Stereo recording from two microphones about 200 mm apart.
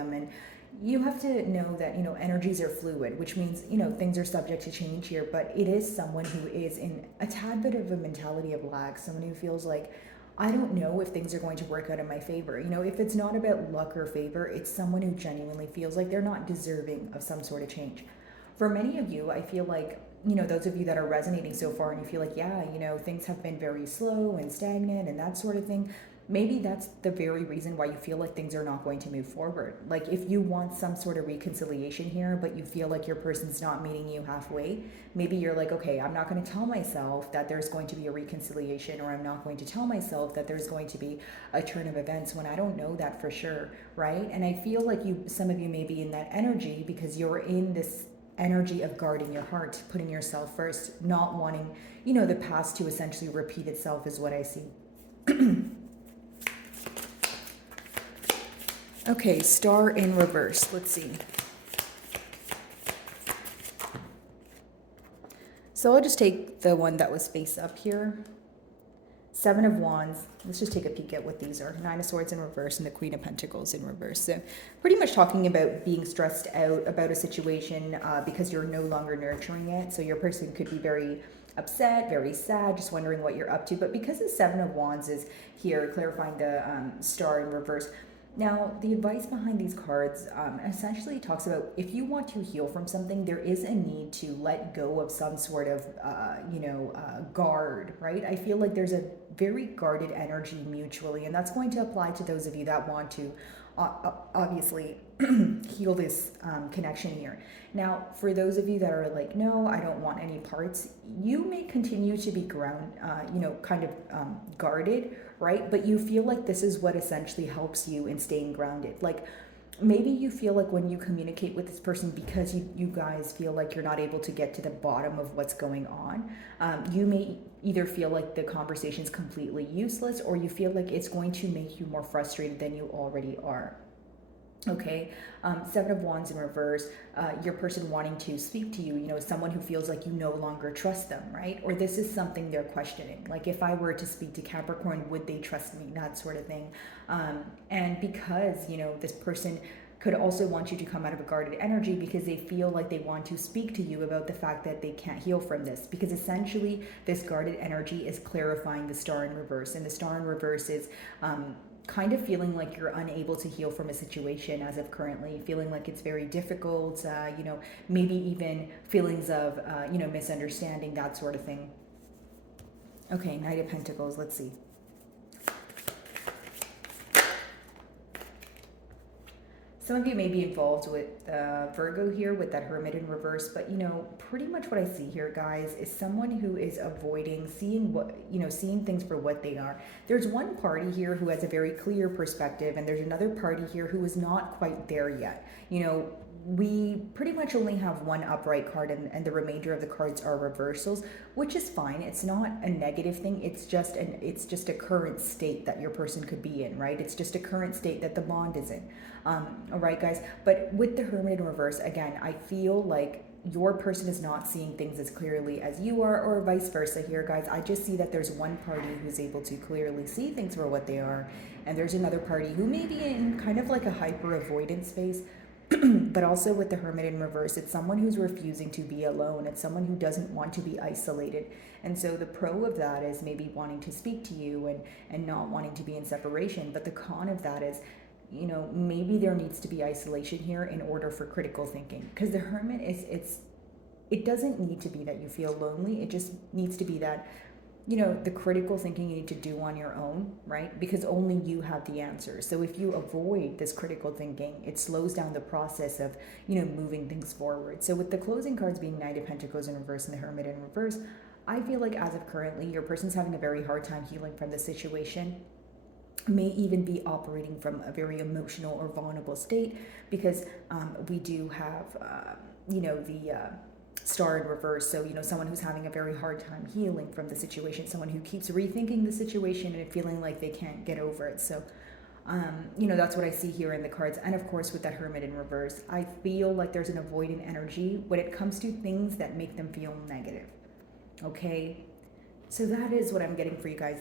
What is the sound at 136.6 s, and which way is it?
Speech, 55° right (ahead or behind).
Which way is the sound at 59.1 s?
55° right (ahead or behind).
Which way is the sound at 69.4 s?
55° right (ahead or behind).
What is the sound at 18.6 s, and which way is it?
A woman's voice, 55° right (ahead or behind).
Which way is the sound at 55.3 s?
55° right (ahead or behind).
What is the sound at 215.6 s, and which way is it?
A woman's voice, 55° right (ahead or behind).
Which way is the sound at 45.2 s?
55° right (ahead or behind).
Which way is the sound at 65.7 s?
55° right (ahead or behind).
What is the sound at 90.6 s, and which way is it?
Speech, 55° right (ahead or behind).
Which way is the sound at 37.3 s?
55° right (ahead or behind).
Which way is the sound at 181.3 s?
55° right (ahead or behind).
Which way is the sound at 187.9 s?
55° right (ahead or behind).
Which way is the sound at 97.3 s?
55° right (ahead or behind).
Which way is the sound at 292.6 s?
55° right (ahead or behind).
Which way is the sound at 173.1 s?
60° right (ahead or behind).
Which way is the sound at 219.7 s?
55° right (ahead or behind).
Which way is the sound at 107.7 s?
50° right (ahead or behind).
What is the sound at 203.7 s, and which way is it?
A woman's voice, 50° right (ahead or behind).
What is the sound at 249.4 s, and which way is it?
A woman's voice, 55° right (ahead or behind).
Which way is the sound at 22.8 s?
55° right (ahead or behind).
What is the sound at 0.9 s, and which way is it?
A woman's voice, 55° right (ahead or behind).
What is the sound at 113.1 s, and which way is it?
A woman's voice, 55° right (ahead or behind).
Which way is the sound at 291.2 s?
55° right (ahead or behind).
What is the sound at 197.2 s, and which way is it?
A woman's voice, 55° right (ahead or behind).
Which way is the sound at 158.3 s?
50° right (ahead or behind).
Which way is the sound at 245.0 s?
55° right (ahead or behind).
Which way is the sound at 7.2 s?
55° right (ahead or behind).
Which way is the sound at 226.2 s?
55° right (ahead or behind).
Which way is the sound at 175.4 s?
40° right (ahead or behind).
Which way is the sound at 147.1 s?
50° right (ahead or behind).